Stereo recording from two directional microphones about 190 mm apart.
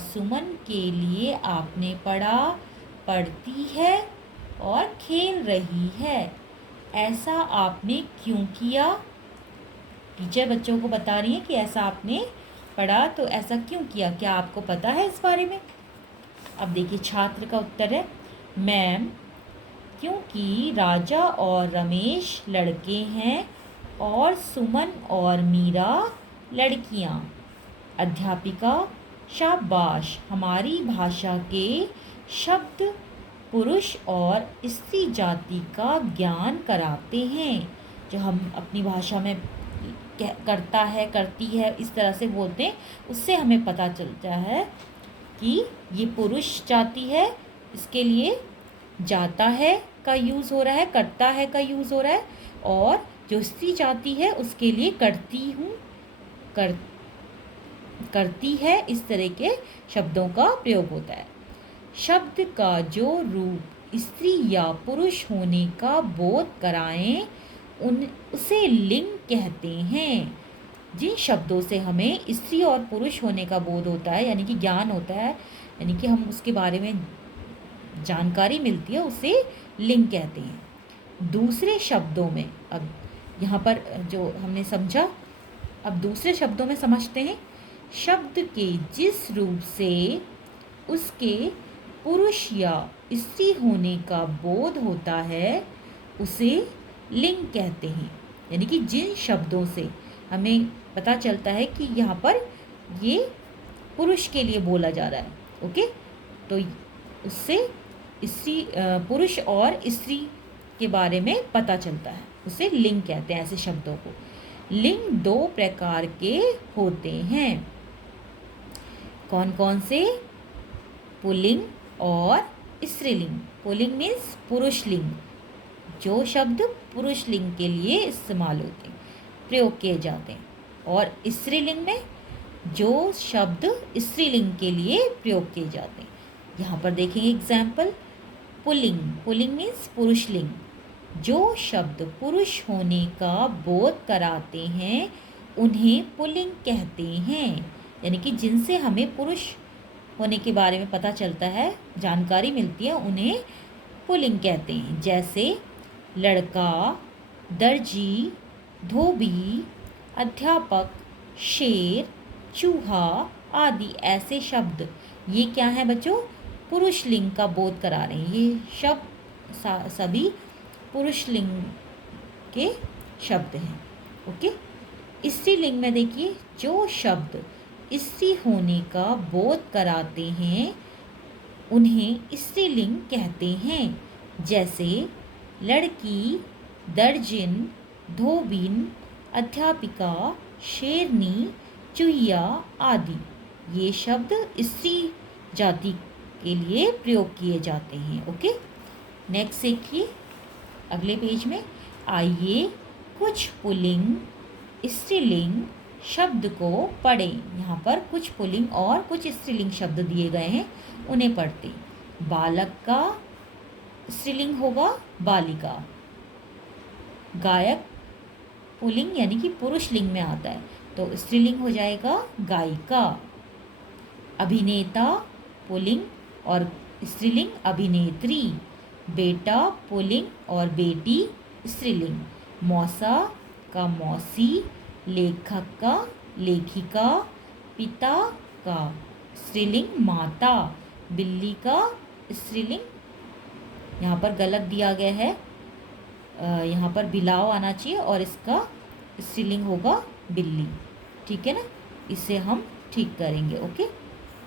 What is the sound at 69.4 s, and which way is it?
A woman's voice, 45° right (ahead or behind).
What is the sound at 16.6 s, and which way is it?
A woman's voice, 40° right (ahead or behind).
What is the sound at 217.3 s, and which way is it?
A woman's voice, 45° right (ahead or behind).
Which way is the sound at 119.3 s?
50° right (ahead or behind).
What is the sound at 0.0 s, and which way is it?
A woman's voice, 40° right (ahead or behind).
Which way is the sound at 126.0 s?
45° right (ahead or behind).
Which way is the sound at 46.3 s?
40° right (ahead or behind).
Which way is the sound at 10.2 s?
40° right (ahead or behind).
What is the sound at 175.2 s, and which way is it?
A woman's voice, 50° right (ahead or behind).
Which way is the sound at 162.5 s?
45° right (ahead or behind).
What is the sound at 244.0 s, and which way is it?
Speech, 45° right (ahead or behind).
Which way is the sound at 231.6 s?
45° right (ahead or behind).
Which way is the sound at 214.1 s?
45° right (ahead or behind).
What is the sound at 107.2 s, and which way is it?
A woman's voice, 50° right (ahead or behind).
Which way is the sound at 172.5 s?
50° right (ahead or behind).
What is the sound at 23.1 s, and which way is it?
A woman's voice, 35° right (ahead or behind).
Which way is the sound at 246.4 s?
45° right (ahead or behind).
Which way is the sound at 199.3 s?
45° right (ahead or behind).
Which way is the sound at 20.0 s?
35° right (ahead or behind).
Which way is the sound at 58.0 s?
50° right (ahead or behind).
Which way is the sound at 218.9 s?
45° right (ahead or behind).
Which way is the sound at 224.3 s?
45° right (ahead or behind).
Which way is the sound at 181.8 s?
45° right (ahead or behind).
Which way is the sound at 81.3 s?
50° right (ahead or behind).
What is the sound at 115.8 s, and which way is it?
A woman's voice, 45° right (ahead or behind).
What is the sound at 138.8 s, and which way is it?
A woman's voice, 45° right (ahead or behind).